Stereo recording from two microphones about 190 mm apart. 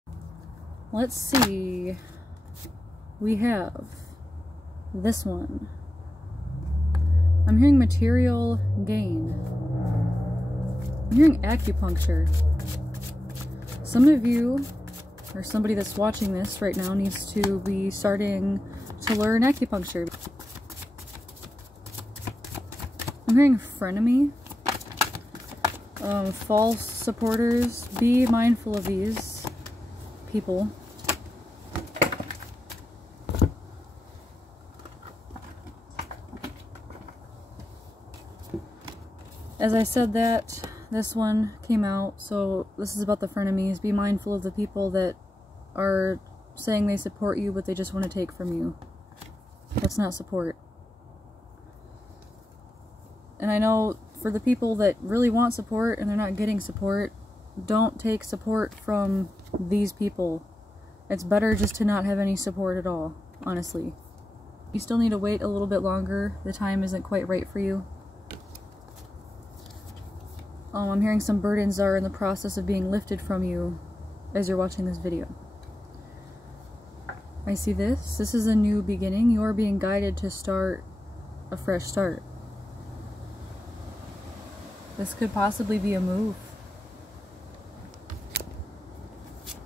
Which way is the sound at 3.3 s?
15° right (ahead or behind).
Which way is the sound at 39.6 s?
15° right (ahead or behind).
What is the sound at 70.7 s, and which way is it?
Speech, 15° right (ahead or behind).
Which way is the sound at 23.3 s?
15° right (ahead or behind).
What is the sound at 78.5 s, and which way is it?
Speech, 15° right (ahead or behind).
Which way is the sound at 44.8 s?
15° right (ahead or behind).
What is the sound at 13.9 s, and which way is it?
Speech, 15° right (ahead or behind).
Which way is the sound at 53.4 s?
15° right (ahead or behind).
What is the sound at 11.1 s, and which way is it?
Speech, 15° right (ahead or behind).